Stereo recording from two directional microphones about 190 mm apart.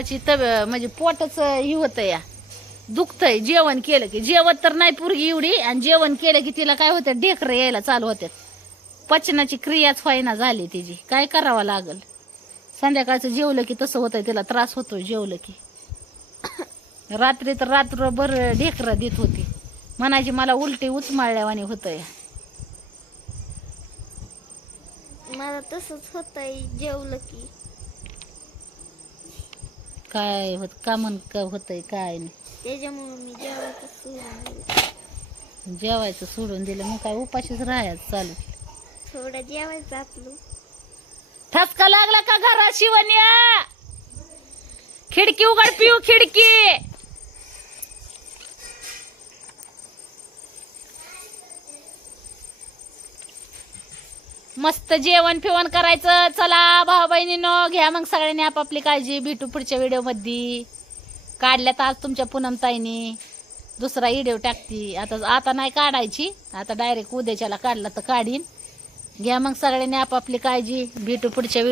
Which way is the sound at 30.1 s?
10° right (ahead or behind).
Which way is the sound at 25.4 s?
20° left (ahead or behind).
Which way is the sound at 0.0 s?
Centre (ahead or behind).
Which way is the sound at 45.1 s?
5° right (ahead or behind).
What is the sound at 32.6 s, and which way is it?
A woman's voice, 25° left (ahead or behind).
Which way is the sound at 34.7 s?
25° left (ahead or behind).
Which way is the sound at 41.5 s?
15° right (ahead or behind).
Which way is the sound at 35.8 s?
10° right (ahead or behind).